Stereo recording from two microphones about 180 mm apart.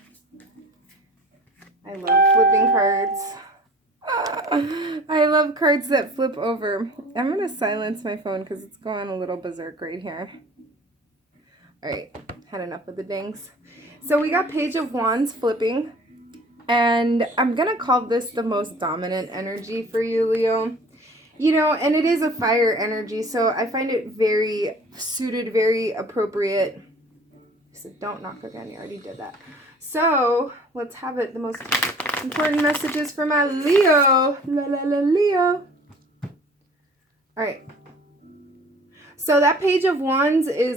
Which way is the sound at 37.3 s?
15° right (ahead or behind).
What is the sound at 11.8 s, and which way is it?
A woman's voice, 20° right (ahead or behind).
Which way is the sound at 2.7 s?
15° right (ahead or behind).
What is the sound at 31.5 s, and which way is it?
Speech, 10° left (ahead or behind).